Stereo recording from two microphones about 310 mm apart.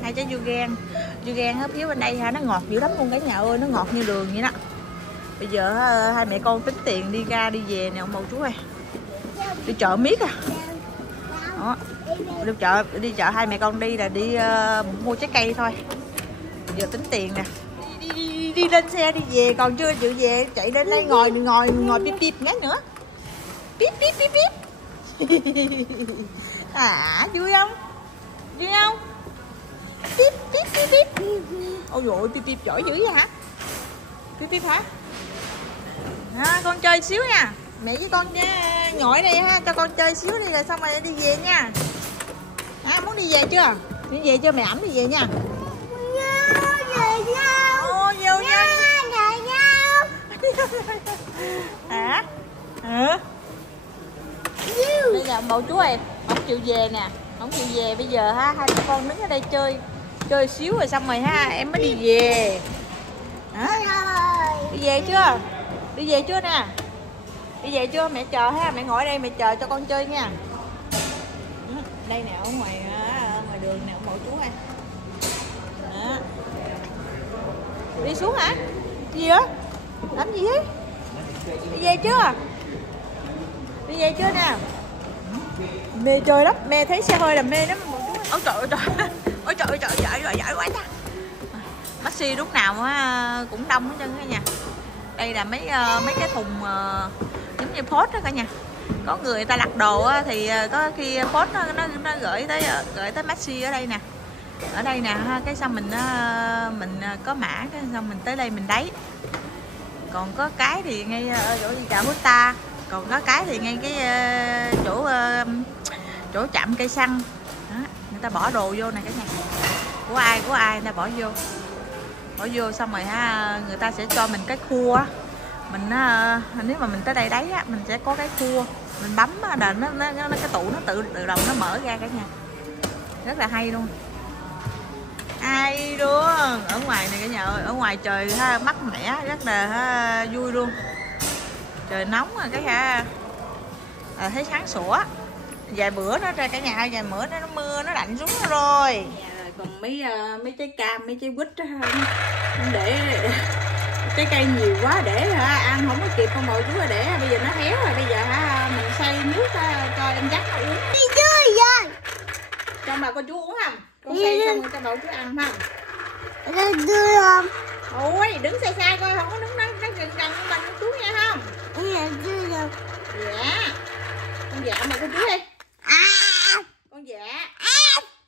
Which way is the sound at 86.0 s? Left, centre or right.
Centre.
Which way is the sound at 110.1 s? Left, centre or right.
Centre.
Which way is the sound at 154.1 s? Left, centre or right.
Centre.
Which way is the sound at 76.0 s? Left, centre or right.
Centre.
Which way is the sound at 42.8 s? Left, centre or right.
Centre.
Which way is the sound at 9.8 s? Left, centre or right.
Centre.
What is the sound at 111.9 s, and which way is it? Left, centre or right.
A woman's voice, centre.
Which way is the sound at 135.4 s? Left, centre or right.
Centre.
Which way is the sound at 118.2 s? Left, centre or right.
Centre.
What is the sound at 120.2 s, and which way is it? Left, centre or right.
A woman's voice, centre.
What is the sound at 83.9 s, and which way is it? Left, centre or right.
A woman's voice, centre.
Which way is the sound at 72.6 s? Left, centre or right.
Right.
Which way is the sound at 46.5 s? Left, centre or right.
Centre.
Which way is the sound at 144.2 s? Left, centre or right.
Centre.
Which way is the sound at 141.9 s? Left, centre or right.
Centre.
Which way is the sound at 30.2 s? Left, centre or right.
Centre.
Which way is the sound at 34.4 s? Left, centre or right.
Centre.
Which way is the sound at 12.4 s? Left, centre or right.
Centre.